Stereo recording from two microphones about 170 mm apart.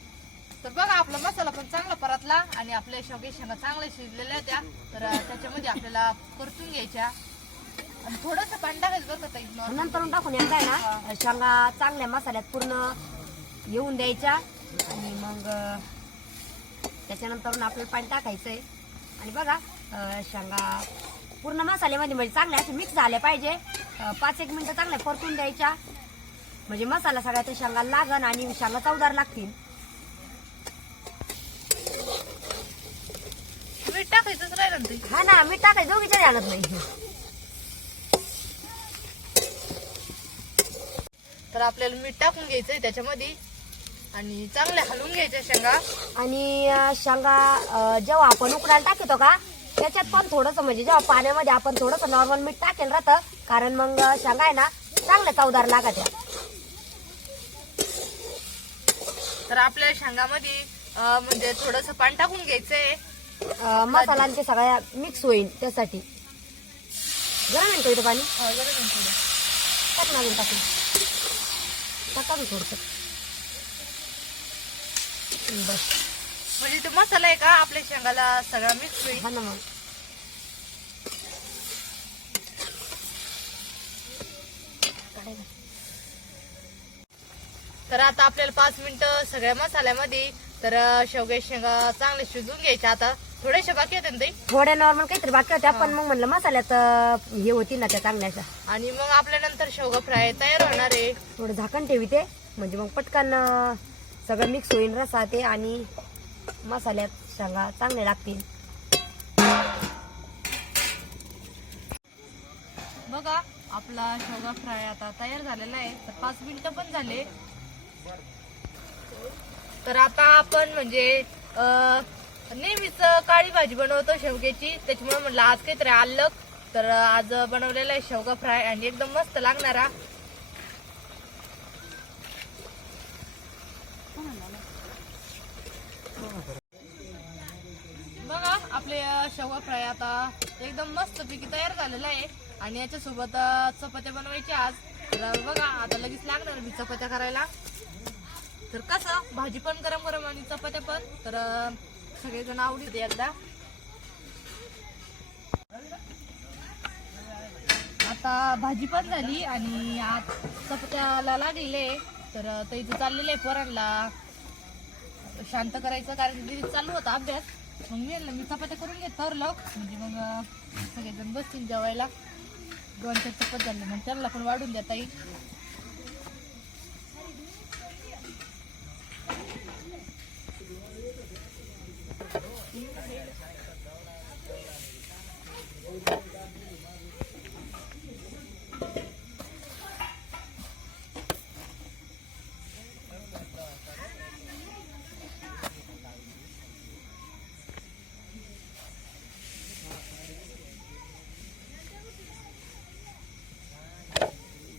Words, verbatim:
तर बघा आपला मसाला पण चांगला परतला आणि आपल्या शेवगे शेंगा चांगल्या शिजलेल्या त्या तर त्याच्यामध्ये आपल्याला परतून घ्यायच्या आणि थोडंसं पाणी टाकायचं बरं का ताई नंतर टाकून एकदा आहे ना शेंगा चांगल्या मसाल्यात पूर्ण येऊन द्यायच्या आणि मग त्याच्यानंतर आपल्याला पाणी टाकायचंय आणि बघा शेंगा पूर्ण मसाल्यामध्ये म्हणजे चांगल्या असे मिक्स झाल्या पाहिजे पाच एक मिनिटं चांगल्या परतून द्यायच्या म्हणजे मसाला सगळ्या त्या शेंगा लागन आणि शेंगा चवदार लागतील. मीठ टाकायचंच राहिलं ना हा ना मीठ टाकायचं दोघीच्या ध्यानात नाही. तर आपल्याला मीठ टाकून घ्यायचंय त्याच्यामध्ये आणि चांगले हलवून घ्यायचे शेंगा आणि शेंगा जेव्हा आपण उकडायला टाकतो का त्याच्यात पण थोडंसं म्हणजे जेव्हा पाण्यामध्ये आपण थोडंसं नॉर्मल मीठ टाकेल राहतं कारण मग शेंगा आहे ना चांगल्या चवदार लागत्या. तर आपल्या शेंगामध्ये म्हणजे थोडंसं पाणी टाकून घ्यायचंय मसाला आणि ते सगळ्या मिक्स होईल त्यासाठी. जरा म्हणतो इथं पाणी टाक ना टाकून टाका थोडस बस म्हणजे तो मसाला आहे का आपल्या शेंगाला सगळा मिक्स होईल. हा ना मग तर आता आपल्याला पाच मिनिटं सगळ्या मसाल्यामध्ये तर शेवगे शेंगा चांगले शिजून घ्यायच्या. आता थोड्याशा बाकी होत्या ना थोड्या नॉर्मल काहीतरी बाकी होत्या पण मग म्हणलं मसाल्यात हे होती ना त्या चांगल्याच्या आणि मग आपल्या नंतर शेवगा फ्राय तयार होणार आहे. थोडं झाकण ठेवी ते म्हणजे मग पटकन सगळं मिक्स होईल रसा ते आणि मसाल्यात शेंगा चांगले लागतील. बघा आपला शेवगा फ्राय आता तयार झालेला आहे तर पाच मिनिटं पण झाले. तर आता आपण म्हणजे नेहमीच काळी भाजी बनवतो शेवग्याची त्याच्यामुळे म्हटलं आज काहीतरी आल्लक तर आज बनवलेला आहे शेवगा फ्राय आणि एकदम मस्त लागणारा. बघा आपले शेवगा फ्राय आता एकदम मस्त पैकी तयार झालेला आहे आणि याच्यासोबत चपात्या बनवायच्या आज. तर बघा आता लगेच लागणार मी चपात्या करायला. तर कसं भाजी पण गरम गरम आणि चपात्या पण तर सगळेजण आवडीत एकदा. आता भाजी पण झाली आणि आज चपात्याला लागलेले तर त्याचं चाललेलं आहे पोरांना शांत करायचं कारण की चालू होता अभ्यास. मग मी मी चपात्या करून घेत ठरलं म्हणजे मग सगळेजण बसतील जेवायला. दोन चार चपात झाले मग त्यांना पण वाढून देता येईल.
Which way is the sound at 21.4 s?
20° right (ahead or behind).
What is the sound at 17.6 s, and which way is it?
Speech, 25° right (ahead or behind).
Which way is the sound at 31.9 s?
35° right (ahead or behind).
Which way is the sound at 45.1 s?
90° right.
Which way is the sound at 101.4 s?
35° right (ahead or behind).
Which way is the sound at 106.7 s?
35° right (ahead or behind).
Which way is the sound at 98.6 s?
85° right.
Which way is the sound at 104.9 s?
40° right (ahead or behind).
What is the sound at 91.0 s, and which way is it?
A woman's voice, 85° right.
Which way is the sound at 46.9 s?
30° right (ahead or behind).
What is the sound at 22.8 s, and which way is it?
Speech, 25° right (ahead or behind).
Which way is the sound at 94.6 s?
45° right (ahead or behind).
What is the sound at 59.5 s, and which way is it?
Speech, 90° right.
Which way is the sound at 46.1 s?
25° right (ahead or behind).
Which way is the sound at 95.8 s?
35° right (ahead or behind).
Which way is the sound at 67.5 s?
40° right (ahead or behind).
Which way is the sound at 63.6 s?
25° right (ahead or behind).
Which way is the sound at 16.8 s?
25° right (ahead or behind).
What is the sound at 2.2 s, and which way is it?
Speech, 45° right (ahead or behind).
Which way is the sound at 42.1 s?
90° right.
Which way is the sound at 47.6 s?
20° right (ahead or behind).